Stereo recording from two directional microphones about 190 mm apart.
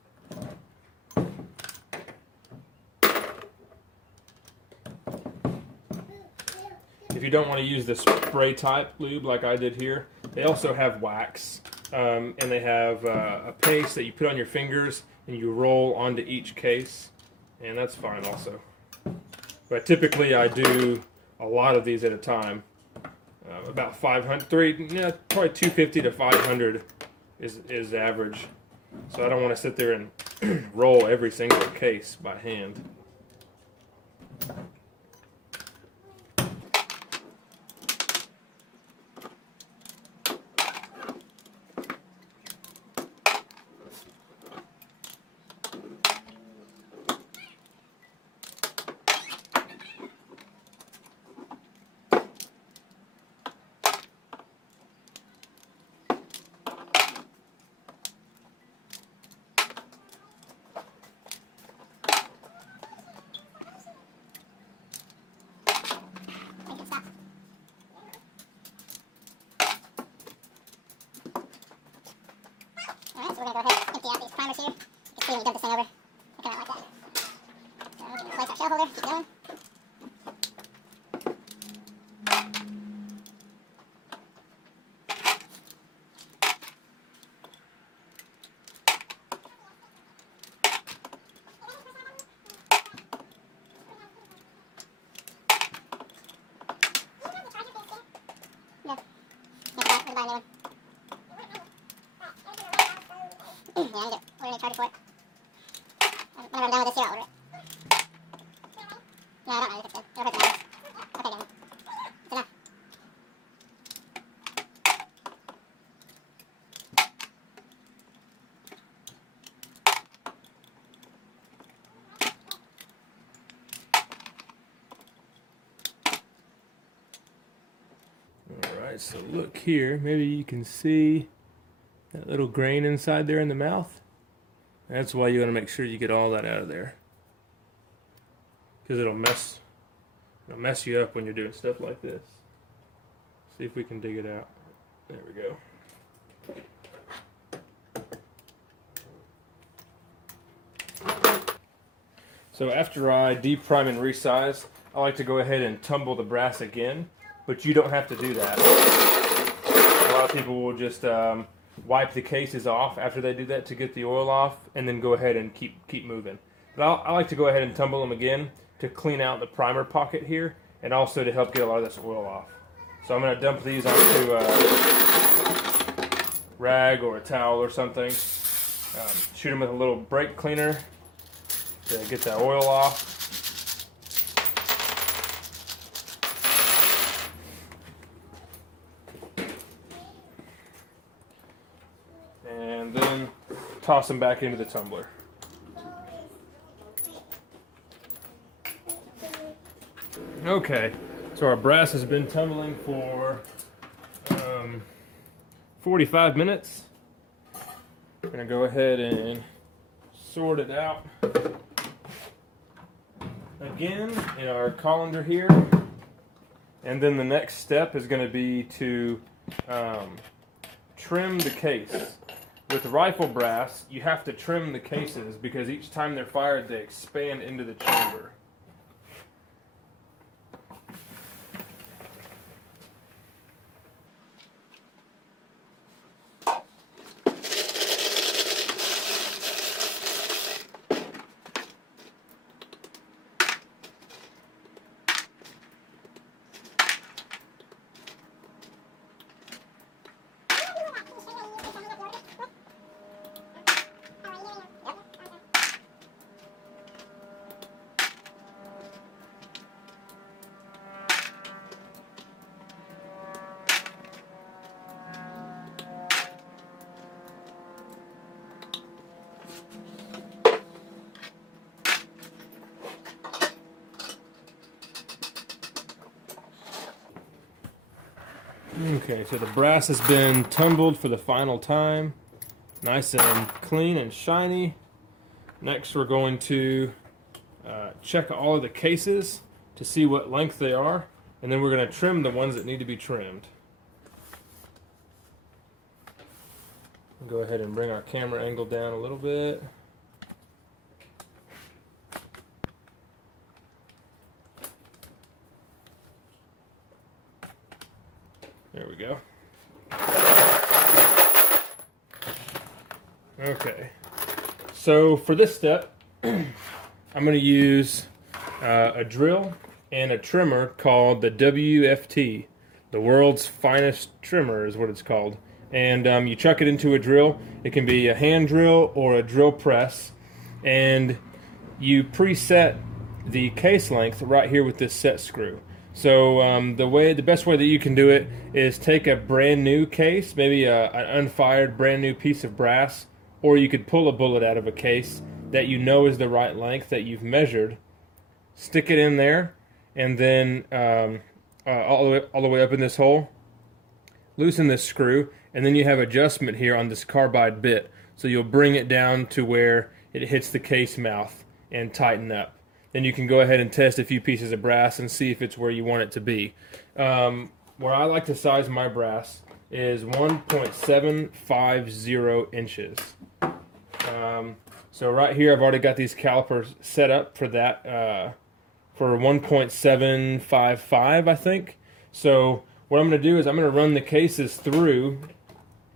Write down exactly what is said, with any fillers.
If you don't want to use the spray type lube like I did here, they also have wax, um, and they have uh, a paste that you put on your fingers and you roll onto each case, and that's fine also. But typically I do a lot of these at a time, uh, about five hundred, three, yeah, probably two fifty to five hundred is is average. So I don't want to sit there and roll every single case by hand. We're going to go ahead and empty out these primers here. You can see when you dump this thing over, they come out like that. So we're going to replace our shell holder, keep going. No. We're going to buy a new one. Yeah, I need to order a charger for it. Whenever I'm done with this here, I'll order it. No, I don't know if it's good. It'll hurt the batteries. Okay, done. It's enough. Alright, so look here. Maybe you can see that little grain inside there in the mouth. That's why you want to make sure you get all that out of there, because it'll mess it'll mess you up when you're doing stuff like this. See if we can dig it out. There we go. So after I deprime and resize, I like to go ahead and tumble the brass again, but you don't have to do that. A lot of people will just um, wipe the cases off after they do that to get the oil off, and then go ahead and keep keep moving. But I'll, I like to go ahead and tumble them again to clean out the primer pocket here, and also to help get a lot of this oil off. So I'm going to dump these onto a rag or a towel or something. Um, shoot them with a little brake cleaner to get that oil off. And then toss them back into the tumbler. Okay, so our brass has been tumbling for um, forty-five minutes. I'm going to go ahead and sort it out again in our colander here. And then the next step is going to be to um, trim the case. With rifle brass, you have to trim the cases because each time they're fired, they expand into the chamber. Okay, so the brass has been tumbled for the final time. Nice and clean and shiny. Next we're going to uh, check all of the cases to see what length they are, and then we're going to trim the ones that need to be trimmed. We'll go ahead and bring our camera angle down a little bit. There we go. Okay, so for this step, I'm going to use uh, a drill and a trimmer called the W F T. The world's finest trimmer is what it's called. And um, you chuck it into a drill. It can be a hand drill or a drill press. And you preset the case length right here with this set screw. So um, the way, the best way that you can do it is take a brand new case, maybe a, an unfired brand new piece of brass, or you could pull a bullet out of a case that you know is the right length that you've measured, stick it in there, and then um, uh, all, the way, all the way up in this hole, loosen this screw, and then you have adjustment here on this carbide bit. So you'll bring it down to where it hits the case mouth and tighten up. Then you can go ahead and test a few pieces of brass and see if it's where you want it to be. Um, where I like to size my brass is one point seven five zero inches. Um, so right here I've already got these calipers set up for that, uh, for one point seven five five I think. So what I'm going to do is I'm going to run the cases through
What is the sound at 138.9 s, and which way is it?
Speech, 55° right (ahead or behind).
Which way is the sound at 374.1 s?
45° right (ahead or behind).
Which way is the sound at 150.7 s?
5° right (ahead or behind).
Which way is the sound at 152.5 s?
40° right (ahead or behind).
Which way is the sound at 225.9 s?
10° right (ahead or behind).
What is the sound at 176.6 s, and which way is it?
Speech, 15° right (ahead or behind).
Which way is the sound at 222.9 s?
10° right (ahead or behind).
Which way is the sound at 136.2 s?
55° right (ahead or behind).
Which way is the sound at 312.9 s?
10° left (ahead or behind).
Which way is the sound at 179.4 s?
10° right (ahead or behind).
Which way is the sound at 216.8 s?
10° right (ahead or behind).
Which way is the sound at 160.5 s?
10° right (ahead or behind).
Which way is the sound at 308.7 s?
40° right (ahead or behind).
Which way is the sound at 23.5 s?
45° right (ahead or behind).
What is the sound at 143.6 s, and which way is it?
Speech, 50° right (ahead or behind).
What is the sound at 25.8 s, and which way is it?
Speech, 45° right (ahead or behind).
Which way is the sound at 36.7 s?
5° left (ahead or behind).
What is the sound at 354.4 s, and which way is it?
A man's voice, 55° right (ahead or behind).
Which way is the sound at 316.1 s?
35° right (ahead or behind).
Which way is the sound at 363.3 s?
50° right (ahead or behind).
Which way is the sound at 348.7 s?
50° right (ahead or behind).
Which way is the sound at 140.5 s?
55° right (ahead or behind).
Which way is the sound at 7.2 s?
35° right (ahead or behind).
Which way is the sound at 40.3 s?
Centre (ahead or behind).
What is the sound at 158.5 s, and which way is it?
Speech, centre (ahead or behind).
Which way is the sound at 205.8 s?
45° left (ahead or behind).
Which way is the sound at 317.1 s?
55° right (ahead or behind).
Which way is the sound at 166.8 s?
15° right (ahead or behind).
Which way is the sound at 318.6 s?
55° right (ahead or behind).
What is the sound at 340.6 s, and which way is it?
Speech, 45° right (ahead or behind).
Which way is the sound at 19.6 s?
45° right (ahead or behind).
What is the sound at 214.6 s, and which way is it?
Speech, 25° right (ahead or behind).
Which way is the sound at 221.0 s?
10° right (ahead or behind).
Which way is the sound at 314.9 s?
40° right (ahead or behind).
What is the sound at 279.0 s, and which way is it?
Speech, 40° right (ahead or behind).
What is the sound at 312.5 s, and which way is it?
Coin, 10° left (ahead or behind).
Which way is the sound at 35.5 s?
15° right (ahead or behind).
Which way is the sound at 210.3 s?
40° right (ahead or behind).